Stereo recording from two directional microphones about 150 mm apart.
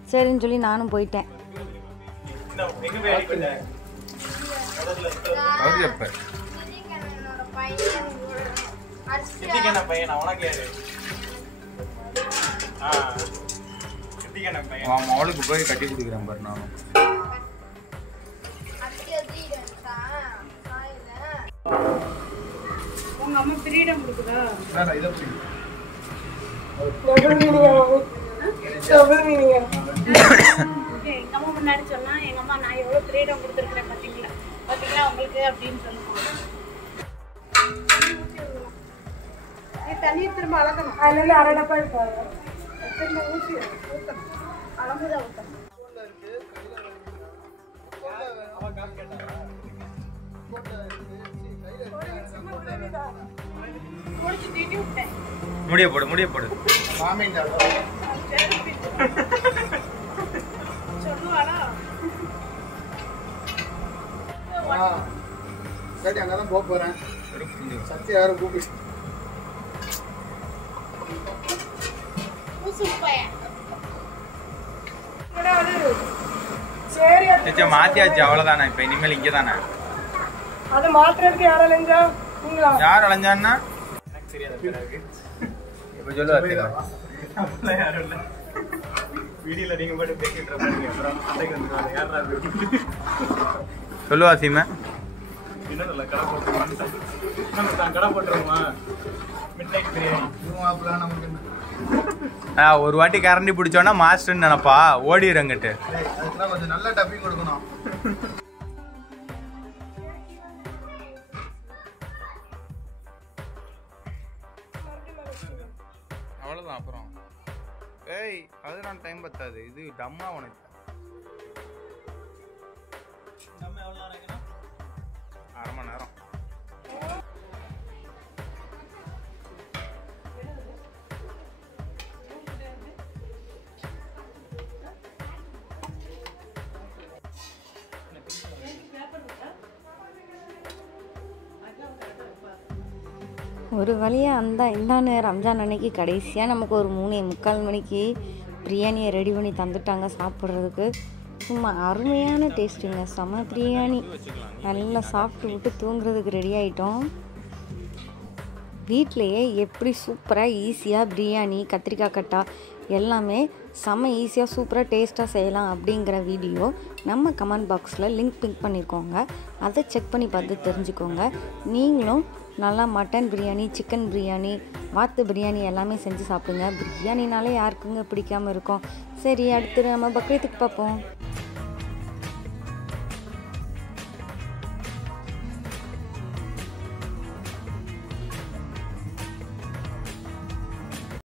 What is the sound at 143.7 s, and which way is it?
A woman's voice, 55° left (ahead or behind).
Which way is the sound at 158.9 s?
75° left (ahead or behind).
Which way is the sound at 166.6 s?
50° left (ahead or behind).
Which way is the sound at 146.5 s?
35° left (ahead or behind).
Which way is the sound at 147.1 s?
55° left (ahead or behind).